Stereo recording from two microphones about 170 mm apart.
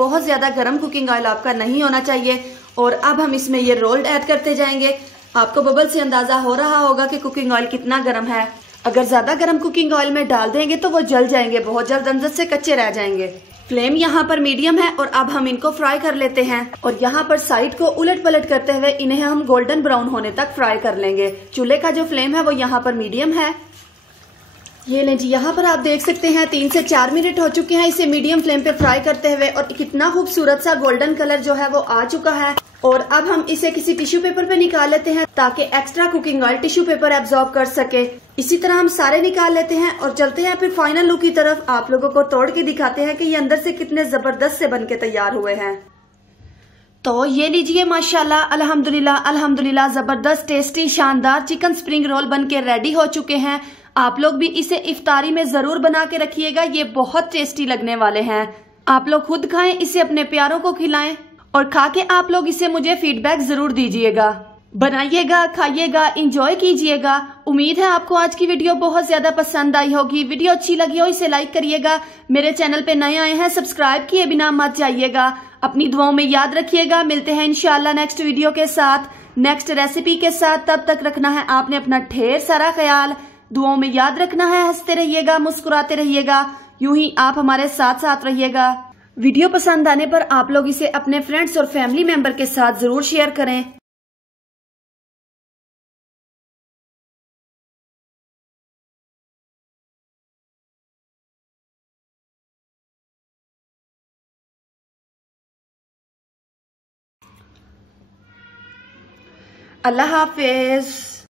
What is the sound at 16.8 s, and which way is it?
A woman's voice, 10° left (ahead or behind).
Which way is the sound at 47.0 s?
Centre (ahead or behind).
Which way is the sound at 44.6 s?
15° left (ahead or behind).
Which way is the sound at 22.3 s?
10° left (ahead or behind).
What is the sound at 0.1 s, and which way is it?
A woman's voice, 20° right (ahead or behind).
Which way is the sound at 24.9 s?
25° left (ahead or behind).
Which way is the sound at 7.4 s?
5° right (ahead or behind).